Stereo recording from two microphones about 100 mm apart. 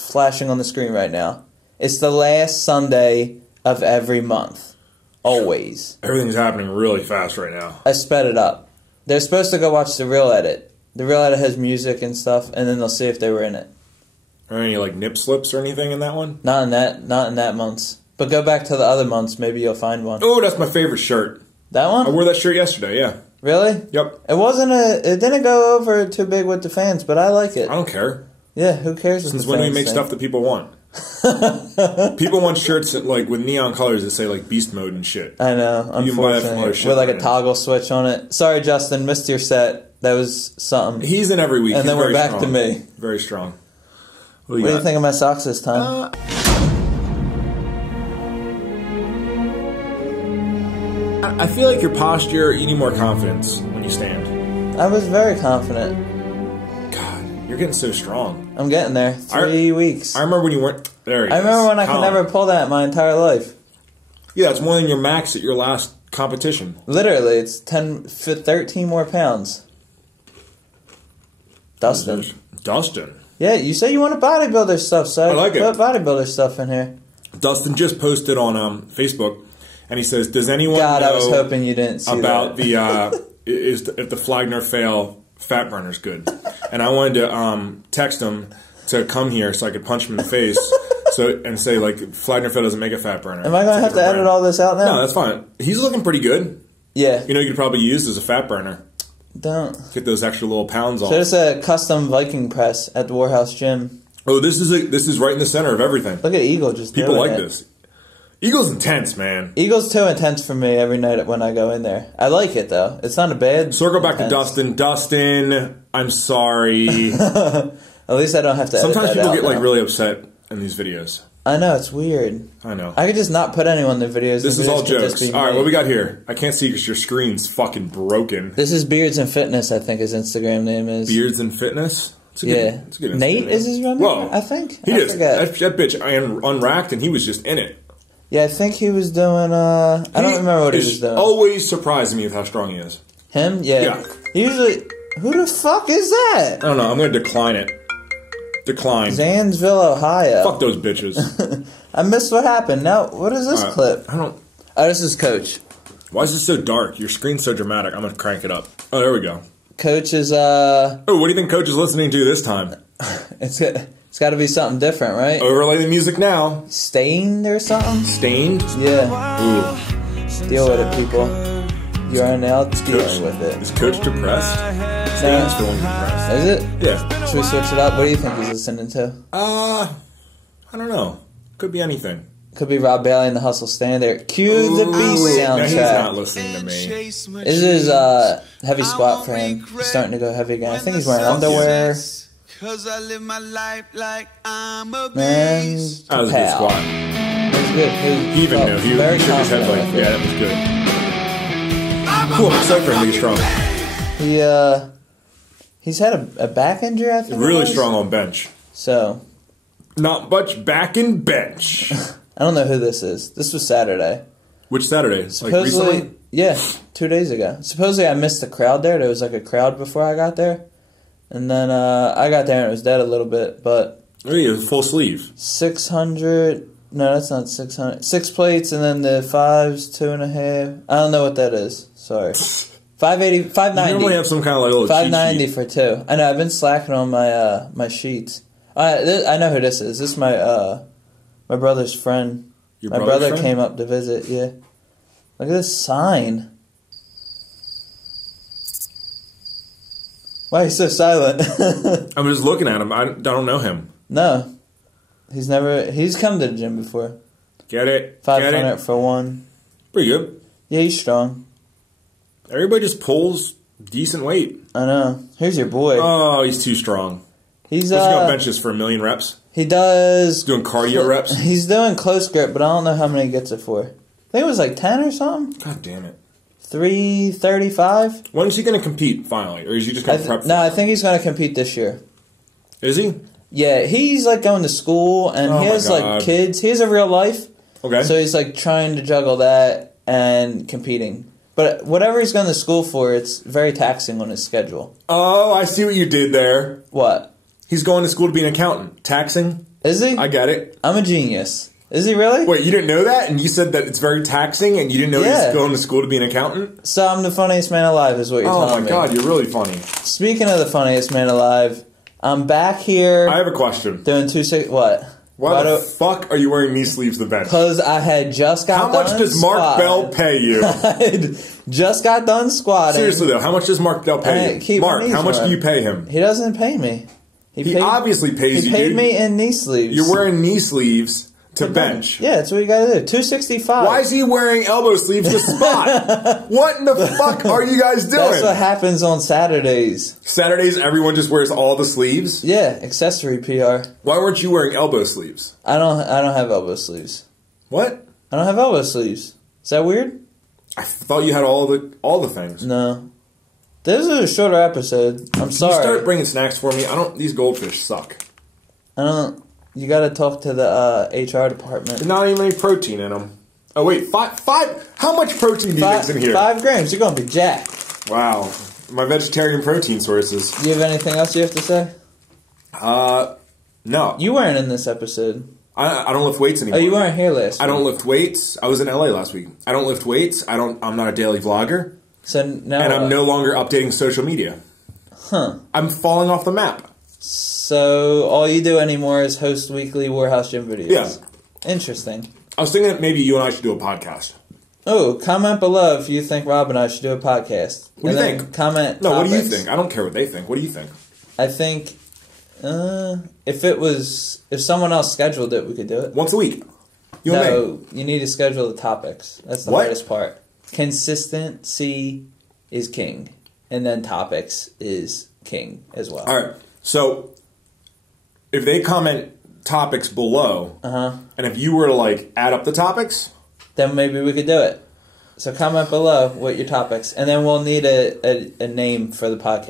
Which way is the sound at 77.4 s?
25° left (ahead or behind).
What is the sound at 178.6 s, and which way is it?
Speech, 35° left (ahead or behind).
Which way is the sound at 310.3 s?
40° left (ahead or behind).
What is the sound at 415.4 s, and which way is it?
Speech, 40° left (ahead or behind).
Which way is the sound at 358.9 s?
40° left (ahead or behind).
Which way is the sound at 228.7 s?
40° left (ahead or behind).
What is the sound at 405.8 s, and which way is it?
Speech, 35° left (ahead or behind).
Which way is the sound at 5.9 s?
25° left (ahead or behind).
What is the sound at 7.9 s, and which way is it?
Speech, 40° left (ahead or behind).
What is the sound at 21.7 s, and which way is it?
Speech, 40° left (ahead or behind).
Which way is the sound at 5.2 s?
25° left (ahead or behind).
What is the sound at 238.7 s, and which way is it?
A man's voice, 35° left (ahead or behind).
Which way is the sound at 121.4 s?
40° left (ahead or behind).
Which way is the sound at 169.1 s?
Centre (ahead or behind).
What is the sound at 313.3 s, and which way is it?
Speech, 30° left (ahead or behind).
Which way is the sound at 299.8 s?
40° left (ahead or behind).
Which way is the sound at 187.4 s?
40° left (ahead or behind).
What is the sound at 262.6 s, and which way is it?
Speech, 30° left (ahead or behind).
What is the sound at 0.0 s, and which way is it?
Speech, 40° left (ahead or behind).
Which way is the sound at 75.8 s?
40° left (ahead or behind).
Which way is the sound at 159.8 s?
40° left (ahead or behind).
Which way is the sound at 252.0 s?
25° left (ahead or behind).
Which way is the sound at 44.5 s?
35° left (ahead or behind).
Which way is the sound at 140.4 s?
40° left (ahead or behind).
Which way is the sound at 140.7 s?
25° left (ahead or behind).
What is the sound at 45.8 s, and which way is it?
Speech, 20° left (ahead or behind).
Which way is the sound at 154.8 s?
30° left (ahead or behind).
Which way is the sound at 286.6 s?
40° left (ahead or behind).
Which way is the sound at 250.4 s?
40° left (ahead or behind).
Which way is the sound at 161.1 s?
25° left (ahead or behind).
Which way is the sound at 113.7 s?
25° left (ahead or behind).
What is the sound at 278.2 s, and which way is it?
Speech, 30° left (ahead or behind).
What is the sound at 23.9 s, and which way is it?
Speech, 35° left (ahead or behind).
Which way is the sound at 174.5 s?
Centre (ahead or behind).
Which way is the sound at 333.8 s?
30° left (ahead or behind).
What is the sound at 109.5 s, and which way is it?
Speech, 40° left (ahead or behind).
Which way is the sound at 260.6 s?
45° left (ahead or behind).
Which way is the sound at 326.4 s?
40° left (ahead or behind).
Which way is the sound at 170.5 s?
Centre (ahead or behind).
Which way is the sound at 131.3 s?
25° left (ahead or behind).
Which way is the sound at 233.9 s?
25° left (ahead or behind).